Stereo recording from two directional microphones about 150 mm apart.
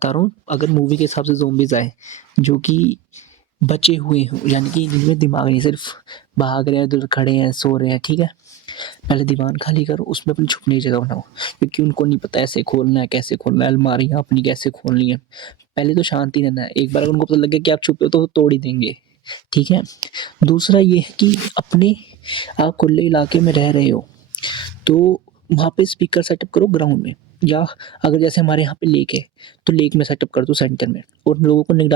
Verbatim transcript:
बता रहा हूँ, अगर मूवी के हिसाब से ज़ॉम्बीज़ आए जो कि बचे हुए हों, यानी कि जिनमें दिमाग नहीं, सिर्फ भाग रहे हैं, इधर खड़े हैं, सो रहे हैं, ठीक है, पहले दीवान खाली करो, उसमें अपनी छुपने की जगह बनाओ, क्योंकि उनको नहीं पता ऐसे खोलना है, कैसे खोलना है, अलमारियाँ अपनी कैसे खोलनी है। पहले तो शांति रहना है, एक बार अगर उनको पता लग गया कि आप छुपे हो तो वो तोड़ ही देंगे, ठीक है। दूसरा ये है कि अपने आप खुले इलाके में रह रहे हो तो वहाँ पे स्पीकर सेटअप करो ग्राउंड में, या अगर जैसे हमारे यहाँ पे लेक है तो लेक में सेटअप कर दो सेंटर में, और लोगों को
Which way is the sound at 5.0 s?
35° left (ahead or behind).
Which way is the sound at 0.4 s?
50° left (ahead or behind).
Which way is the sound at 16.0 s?
30° left (ahead or behind).